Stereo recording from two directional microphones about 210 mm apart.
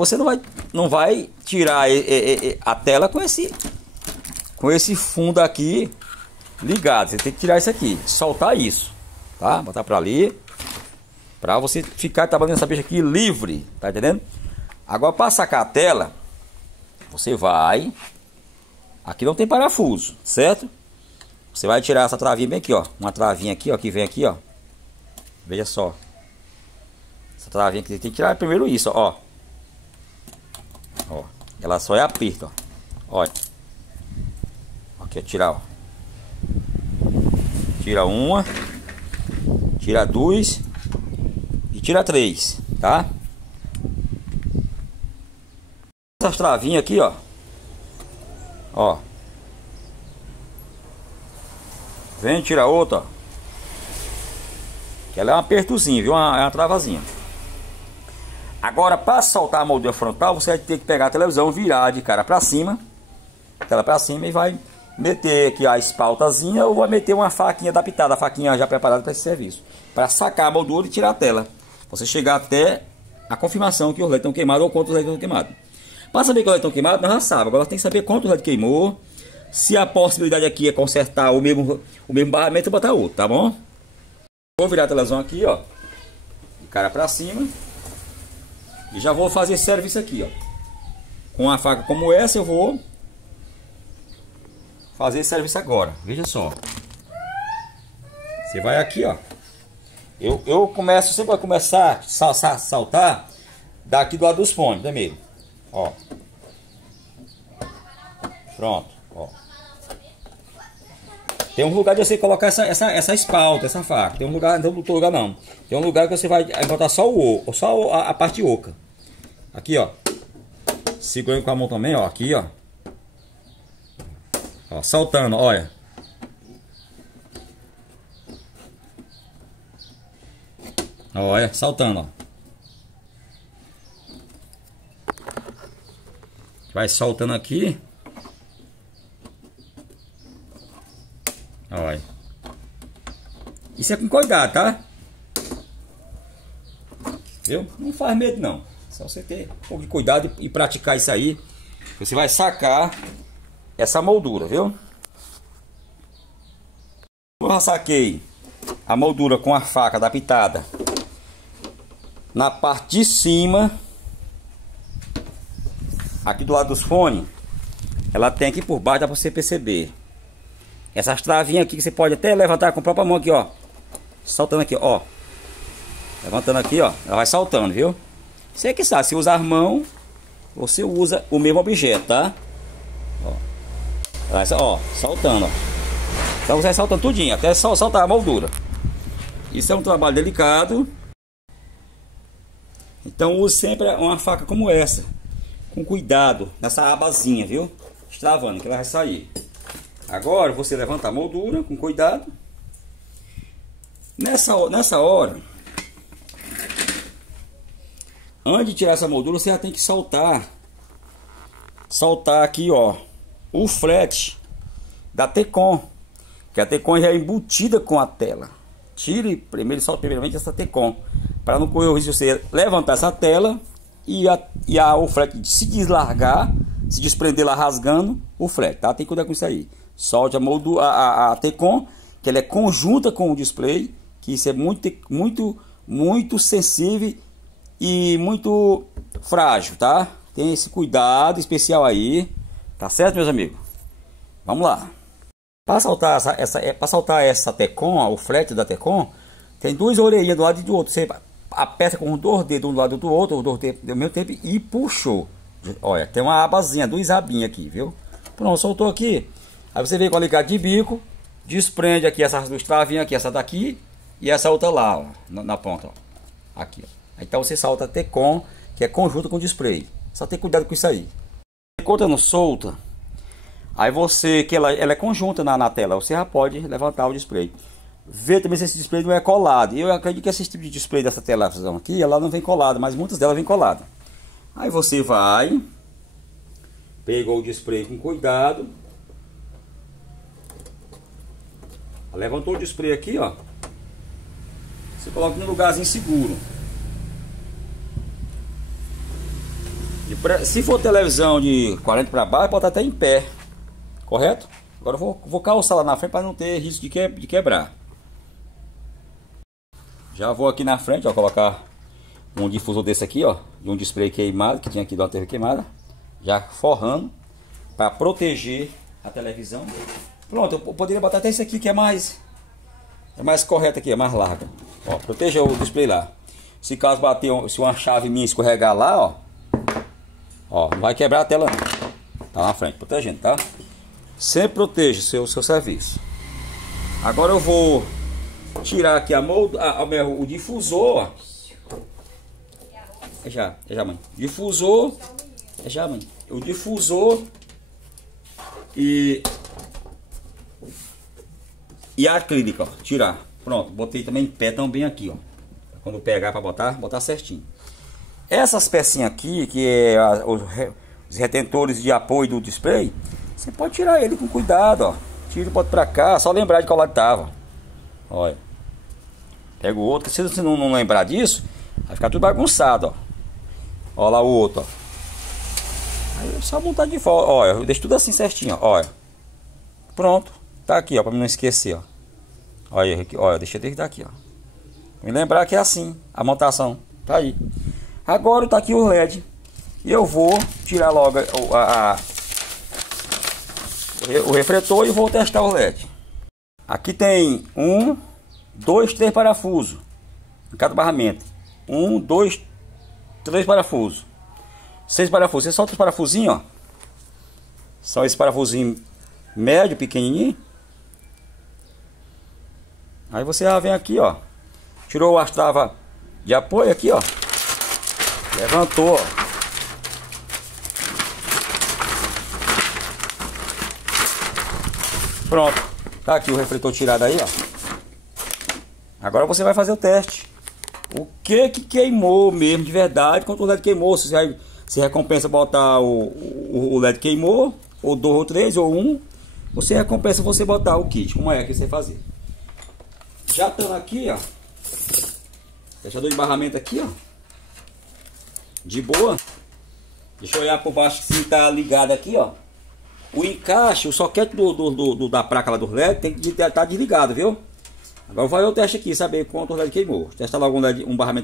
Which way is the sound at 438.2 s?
15° left (ahead or behind).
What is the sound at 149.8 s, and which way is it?
Speech, 15° right (ahead or behind).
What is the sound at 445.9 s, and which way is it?
Speech, 25° left (ahead or behind).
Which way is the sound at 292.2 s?
15° left (ahead or behind).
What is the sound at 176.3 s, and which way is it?
Speech, 10° right (ahead or behind).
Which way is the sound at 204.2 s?
35° left (ahead or behind).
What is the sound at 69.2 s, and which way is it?
A man's voice, 20° left (ahead or behind).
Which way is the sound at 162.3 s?
20° left (ahead or behind).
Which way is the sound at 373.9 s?
20° left (ahead or behind).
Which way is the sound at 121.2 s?
5° left (ahead or behind).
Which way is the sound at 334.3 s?
20° left (ahead or behind).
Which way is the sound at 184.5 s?
25° left (ahead or behind).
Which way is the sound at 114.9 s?
Centre (ahead or behind).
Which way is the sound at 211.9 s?
35° left (ahead or behind).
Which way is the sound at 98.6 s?
5° left (ahead or behind).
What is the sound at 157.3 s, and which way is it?
Speech, 25° left (ahead or behind).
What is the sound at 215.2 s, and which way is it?
Speech, 20° left (ahead or behind).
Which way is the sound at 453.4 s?
25° left (ahead or behind).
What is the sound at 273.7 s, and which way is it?
Speech, 5° left (ahead or behind).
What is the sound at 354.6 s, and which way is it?
Speech, centre (ahead or behind).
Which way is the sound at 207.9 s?
40° left (ahead or behind).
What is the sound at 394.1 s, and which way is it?
Speech, 5° left (ahead or behind).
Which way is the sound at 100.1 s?
Centre (ahead or behind).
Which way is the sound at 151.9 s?
35° right (ahead or behind).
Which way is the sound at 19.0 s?
5° left (ahead or behind).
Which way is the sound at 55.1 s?
5° left (ahead or behind).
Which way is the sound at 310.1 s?
25° left (ahead or behind).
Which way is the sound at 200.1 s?
10° left (ahead or behind).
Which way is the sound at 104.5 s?
5° left (ahead or behind).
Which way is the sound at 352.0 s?
30° left (ahead or behind).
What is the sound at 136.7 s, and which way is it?
Speech, 5° right (ahead or behind).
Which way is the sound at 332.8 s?
35° left (ahead or behind).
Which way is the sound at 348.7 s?
10° left (ahead or behind).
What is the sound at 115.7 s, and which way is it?
Speech, centre (ahead or behind).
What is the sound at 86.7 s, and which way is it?
A man's voice, 15° left (ahead or behind).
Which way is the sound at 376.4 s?
Centre (ahead or behind).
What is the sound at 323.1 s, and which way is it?
Speech, 35° left (ahead or behind).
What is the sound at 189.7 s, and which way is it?
Speech, 25° left (ahead or behind).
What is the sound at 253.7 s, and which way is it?
Speech, 10° left (ahead or behind).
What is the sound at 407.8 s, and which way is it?
Speech, 5° right (ahead or behind).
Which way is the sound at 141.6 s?
Centre (ahead or behind).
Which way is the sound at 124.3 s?
10° left (ahead or behind).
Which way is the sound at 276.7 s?
5° left (ahead or behind).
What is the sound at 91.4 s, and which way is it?
Speech, 25° left (ahead or behind).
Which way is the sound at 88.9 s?
25° left (ahead or behind).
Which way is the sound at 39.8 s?
Centre (ahead or behind).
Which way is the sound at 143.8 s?
10° right (ahead or behind).